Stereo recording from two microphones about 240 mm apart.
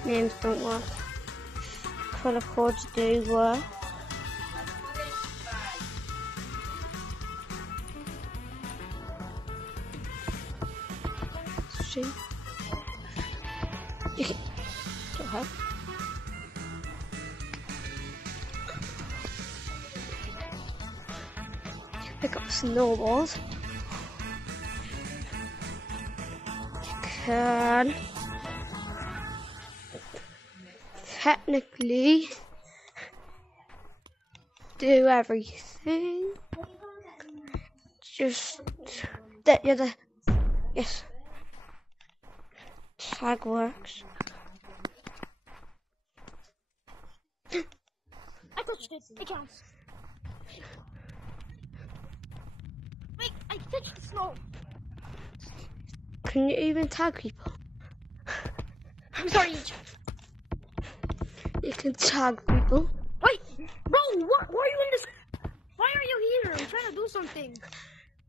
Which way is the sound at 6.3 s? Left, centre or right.
Left.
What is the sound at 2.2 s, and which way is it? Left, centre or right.
Speech, centre.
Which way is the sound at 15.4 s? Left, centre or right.
Right.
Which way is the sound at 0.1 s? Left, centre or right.
Centre.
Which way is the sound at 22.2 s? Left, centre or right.
Centre.